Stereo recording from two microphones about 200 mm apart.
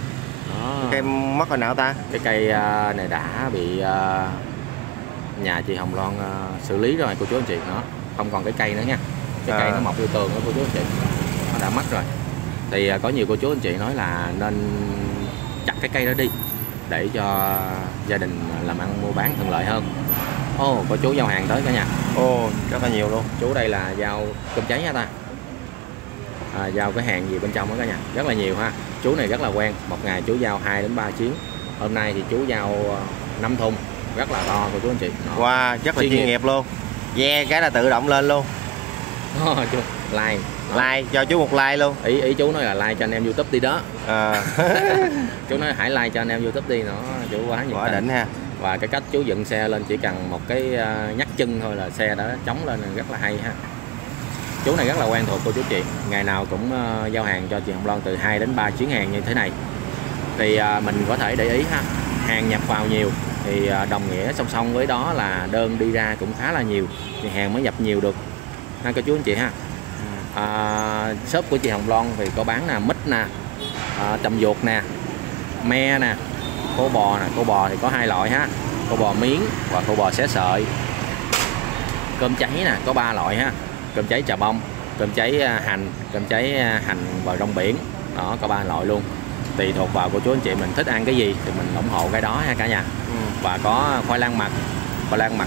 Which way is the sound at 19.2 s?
45° right (ahead or behind).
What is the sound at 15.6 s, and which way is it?
Speech, 45° right (ahead or behind).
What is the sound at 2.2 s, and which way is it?
Speech, 40° right (ahead or behind).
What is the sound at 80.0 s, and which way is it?
Speech, 45° right (ahead or behind).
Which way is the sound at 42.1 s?
45° right (ahead or behind).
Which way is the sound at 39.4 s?
45° right (ahead or behind).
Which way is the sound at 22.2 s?
5° left (ahead or behind).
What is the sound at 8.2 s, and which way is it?
Speech, 45° right (ahead or behind).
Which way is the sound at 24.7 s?
40° right (ahead or behind).